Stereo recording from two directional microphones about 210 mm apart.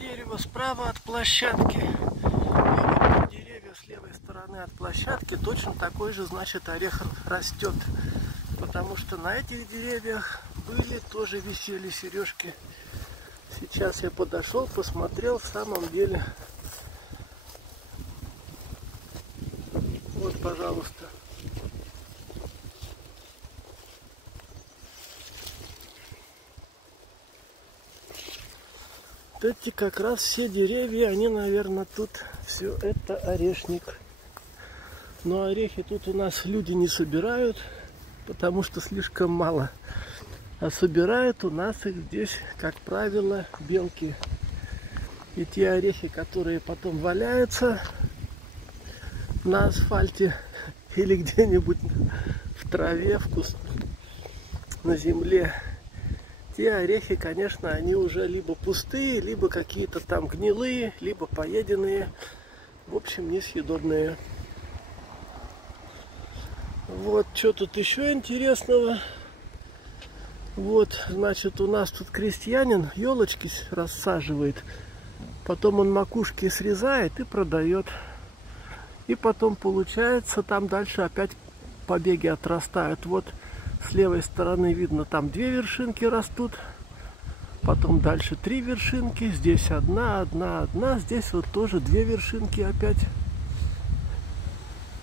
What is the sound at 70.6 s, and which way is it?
Speech, 25° right (ahead or behind).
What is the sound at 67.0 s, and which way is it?
Speech, 15° right (ahead or behind).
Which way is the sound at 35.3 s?
30° right (ahead or behind).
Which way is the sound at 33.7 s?
5° left (ahead or behind).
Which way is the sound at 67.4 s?
30° right (ahead or behind).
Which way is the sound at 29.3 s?
20° right (ahead or behind).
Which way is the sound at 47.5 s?
15° right (ahead or behind).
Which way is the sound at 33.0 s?
Centre (ahead or behind).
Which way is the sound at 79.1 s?
10° right (ahead or behind).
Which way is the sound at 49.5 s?
20° right (ahead or behind).